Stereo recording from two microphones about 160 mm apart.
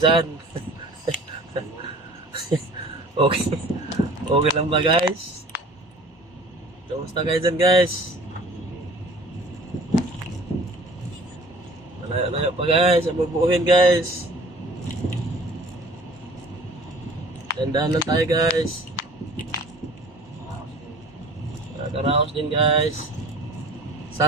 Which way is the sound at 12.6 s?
35° right (ahead or behind).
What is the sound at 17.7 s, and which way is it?
Speech, 25° right (ahead or behind).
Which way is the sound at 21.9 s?
35° right (ahead or behind).